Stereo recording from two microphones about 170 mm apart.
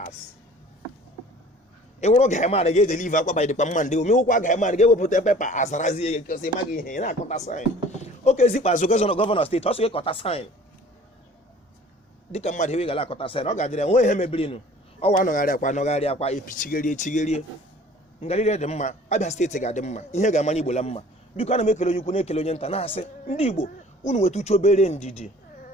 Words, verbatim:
as e woro ga man ga deliver akwa by the man de omi okwa ga man ga wepụta paper asarazi e say magi ihe na akọta sign okay zikpa zo governor governor state o so akọta sign dịka mmadụ we ga la akọta sign ọ ga dire nwe ihe mebiri nu ọ wa nọgharị akwa nọgharị akwa epichigeri echigerie ngarire dị mma Abia steeti ga dị mma ihe ga-amanye Igbo la mma biko ana m ekele onye ukwu na ekele onye nta na asị ndị Igbo unu wetu chobere ndidi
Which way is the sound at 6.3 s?
55° left (ahead or behind).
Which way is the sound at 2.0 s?
40° left (ahead or behind).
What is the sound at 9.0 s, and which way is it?
Speech, 30° left (ahead or behind).